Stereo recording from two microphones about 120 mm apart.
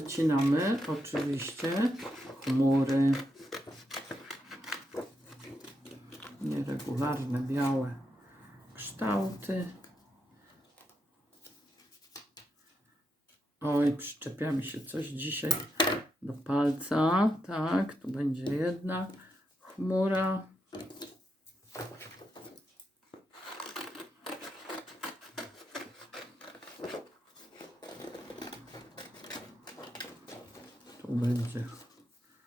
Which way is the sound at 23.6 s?
Centre (ahead or behind).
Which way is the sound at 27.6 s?
35° left (ahead or behind).